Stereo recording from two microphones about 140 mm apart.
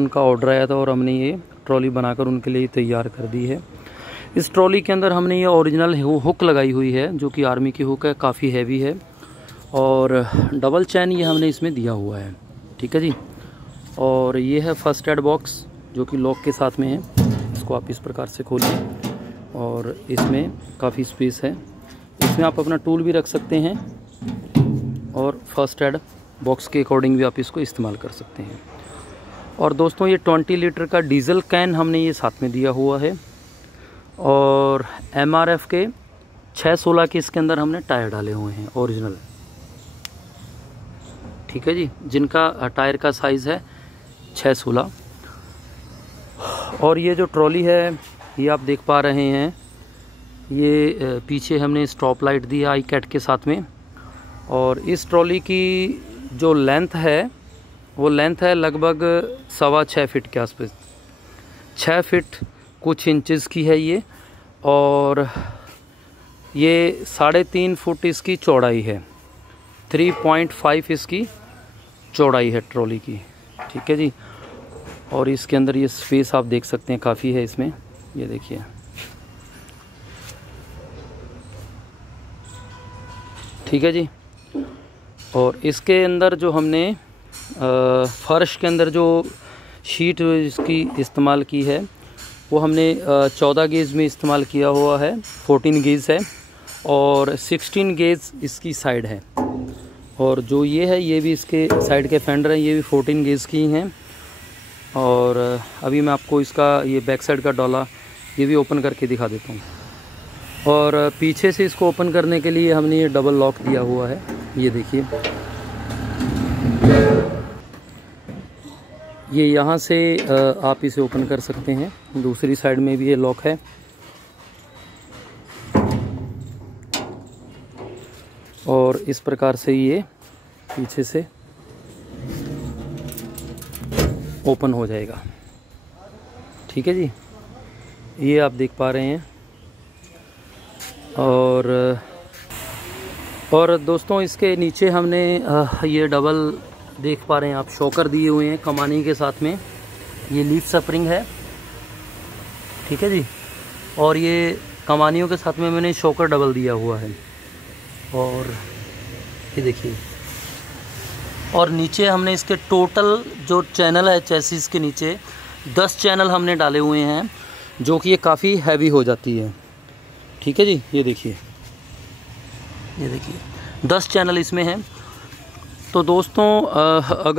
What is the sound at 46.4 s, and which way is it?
Speech, 15° right (ahead or behind).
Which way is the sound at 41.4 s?
15° right (ahead or behind).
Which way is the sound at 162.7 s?
10° right (ahead or behind).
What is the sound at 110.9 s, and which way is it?
Speech, 15° right (ahead or behind).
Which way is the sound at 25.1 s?
10° right (ahead or behind).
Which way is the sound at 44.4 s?
5° right (ahead or behind).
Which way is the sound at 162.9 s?
25° right (ahead or behind).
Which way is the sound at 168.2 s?
30° right (ahead or behind).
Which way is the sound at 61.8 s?
5° left (ahead or behind).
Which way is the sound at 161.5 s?
20° right (ahead or behind).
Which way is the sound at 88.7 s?
5° left (ahead or behind).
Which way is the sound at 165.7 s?
10° right (ahead or behind).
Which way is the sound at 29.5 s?
10° right (ahead or behind).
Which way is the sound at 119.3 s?
25° right (ahead or behind).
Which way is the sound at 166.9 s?
25° right (ahead or behind).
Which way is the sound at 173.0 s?
20° right (ahead or behind).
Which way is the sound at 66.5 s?
Centre (ahead or behind).